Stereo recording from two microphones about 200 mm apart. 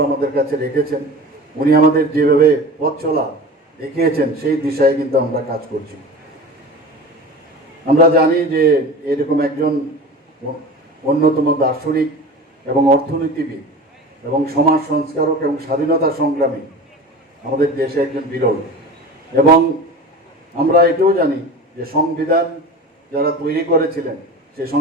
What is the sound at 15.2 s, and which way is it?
A man's voice, 45° right (ahead or behind).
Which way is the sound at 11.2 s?
50° right (ahead or behind).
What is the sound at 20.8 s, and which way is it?
A man's voice, 50° right (ahead or behind).